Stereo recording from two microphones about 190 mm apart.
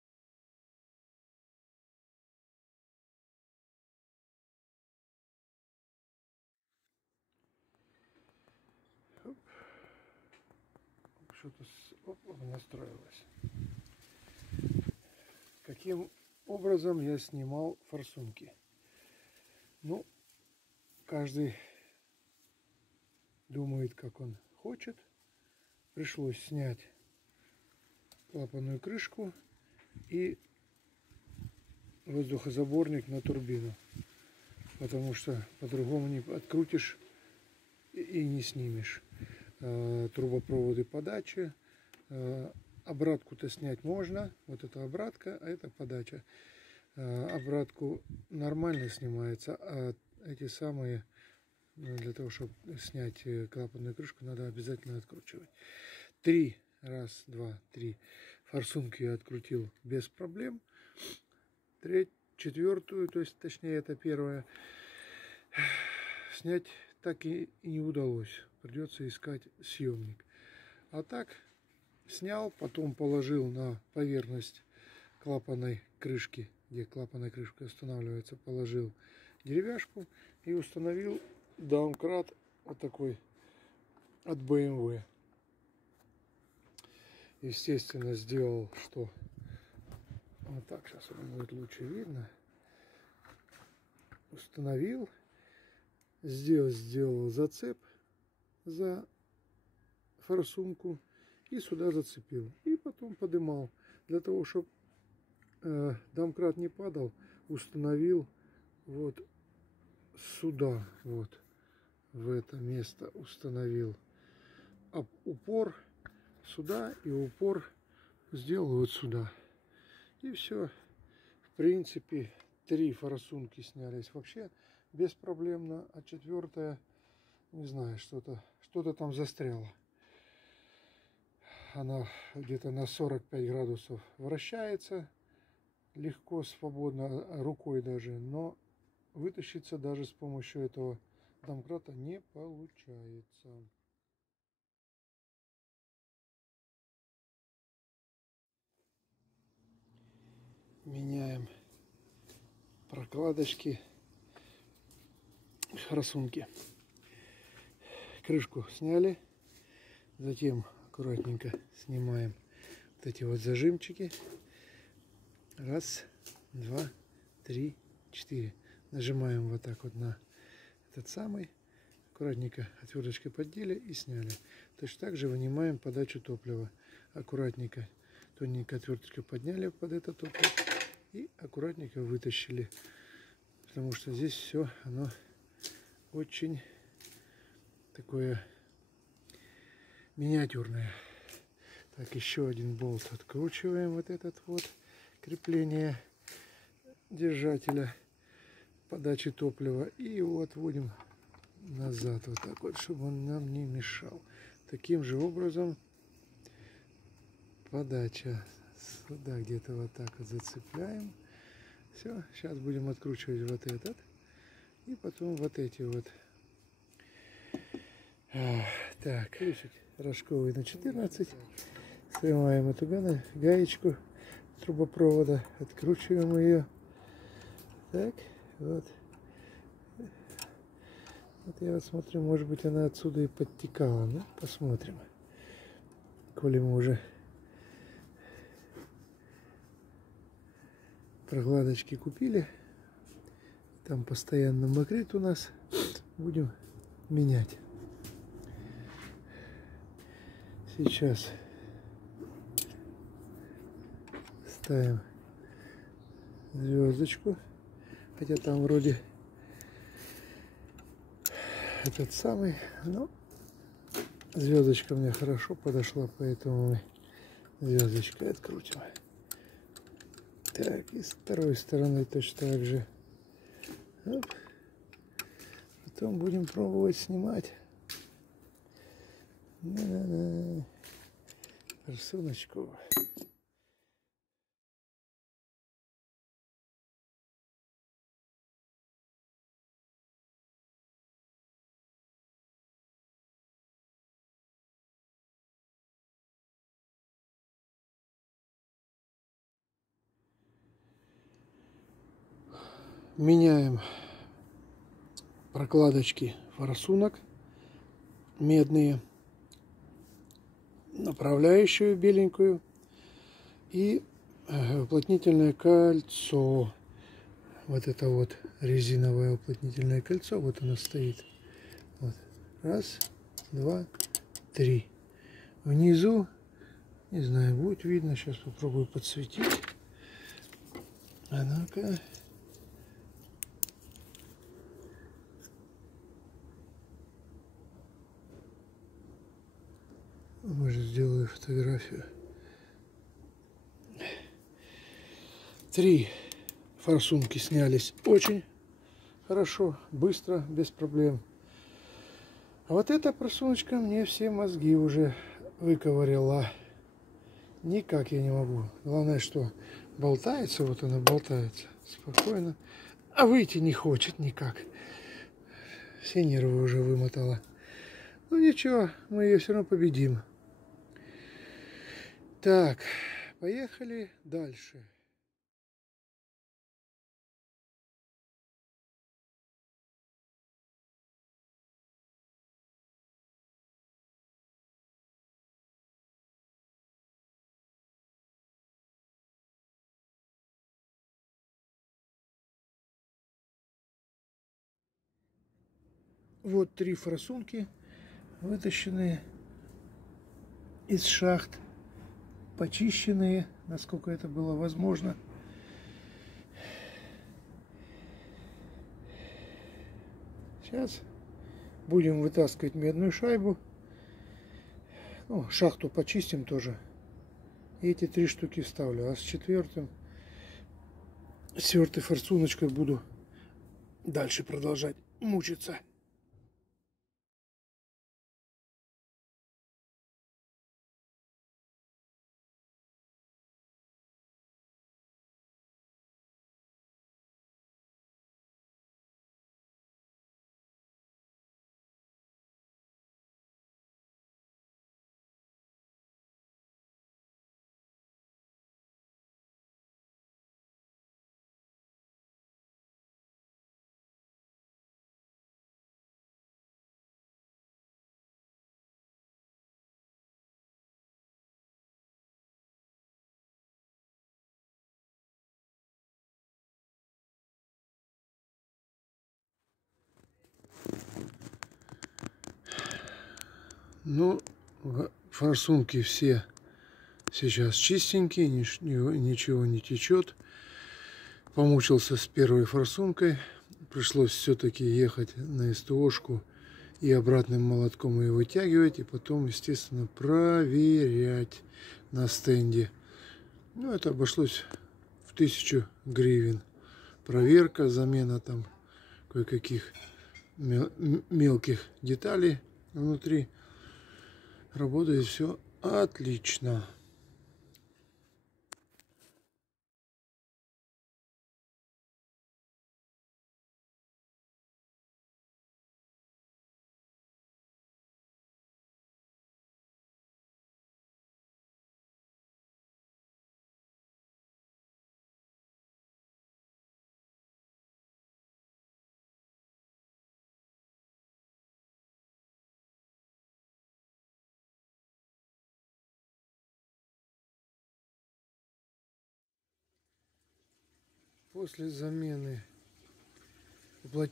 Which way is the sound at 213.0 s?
Centre (ahead or behind).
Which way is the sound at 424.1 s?
5° right (ahead or behind).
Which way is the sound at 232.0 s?
20° left (ahead or behind).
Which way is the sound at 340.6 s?
Centre (ahead or behind).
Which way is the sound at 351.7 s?
5° right (ahead or behind).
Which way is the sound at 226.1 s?
10° left (ahead or behind).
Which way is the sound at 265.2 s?
10° left (ahead or behind).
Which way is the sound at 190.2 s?
10° left (ahead or behind).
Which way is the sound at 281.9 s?
20° left (ahead or behind).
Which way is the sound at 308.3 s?
Centre (ahead or behind).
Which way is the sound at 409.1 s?
10° right (ahead or behind).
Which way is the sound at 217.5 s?
10° left (ahead or behind).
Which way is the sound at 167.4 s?
Centre (ahead or behind).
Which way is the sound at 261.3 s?
15° left (ahead or behind).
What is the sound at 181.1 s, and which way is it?
Speech, 5° left (ahead or behind).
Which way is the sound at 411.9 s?
10° right (ahead or behind).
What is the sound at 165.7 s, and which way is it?
Speech, centre (ahead or behind).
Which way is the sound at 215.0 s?
Centre (ahead or behind).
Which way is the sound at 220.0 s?
20° left (ahead or behind).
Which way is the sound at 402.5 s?
10° right (ahead or behind).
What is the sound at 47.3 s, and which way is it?
Speech, 10° right (ahead or behind).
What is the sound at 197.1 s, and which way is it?
Speech, 5° left (ahead or behind).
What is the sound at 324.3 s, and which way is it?
Tick, centre (ahead or behind).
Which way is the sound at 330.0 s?
Centre (ahead or behind).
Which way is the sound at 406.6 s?
5° right (ahead or behind).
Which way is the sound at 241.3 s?
15° left (ahead or behind).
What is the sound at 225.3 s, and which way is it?
Speech, 20° left (ahead or behind).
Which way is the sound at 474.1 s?
Centre (ahead or behind).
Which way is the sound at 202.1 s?
5° left (ahead or behind).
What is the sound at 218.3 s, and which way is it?
Speech, 10° left (ahead or behind).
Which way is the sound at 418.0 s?
5° right (ahead or behind).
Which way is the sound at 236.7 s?
15° left (ahead or behind).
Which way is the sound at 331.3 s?
5° left (ahead or behind).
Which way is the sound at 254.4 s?
10° left (ahead or behind).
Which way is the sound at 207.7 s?
Centre (ahead or behind).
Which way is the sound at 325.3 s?
Centre (ahead or behind).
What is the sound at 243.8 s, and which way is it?
Speech, 15° left (ahead or behind).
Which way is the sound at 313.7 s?
Centre (ahead or behind).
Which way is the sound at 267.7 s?
25° left (ahead or behind).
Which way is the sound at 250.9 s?
20° left (ahead or behind).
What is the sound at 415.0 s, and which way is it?
Speech, 10° right (ahead or behind).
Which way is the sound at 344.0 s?
Centre (ahead or behind).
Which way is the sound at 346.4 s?
Centre (ahead or behind).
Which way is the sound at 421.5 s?
Centre (ahead or behind).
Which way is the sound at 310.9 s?
Centre (ahead or behind).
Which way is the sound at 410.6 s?
10° right (ahead or behind).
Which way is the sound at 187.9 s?
5° left (ahead or behind).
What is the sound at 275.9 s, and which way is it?
Speech, 15° left (ahead or behind).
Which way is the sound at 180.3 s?
55° right (ahead or behind).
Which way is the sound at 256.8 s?
20° left (ahead or behind).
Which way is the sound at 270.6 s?
20° left (ahead or behind).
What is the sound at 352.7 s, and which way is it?
Speech, 5° right (ahead or behind).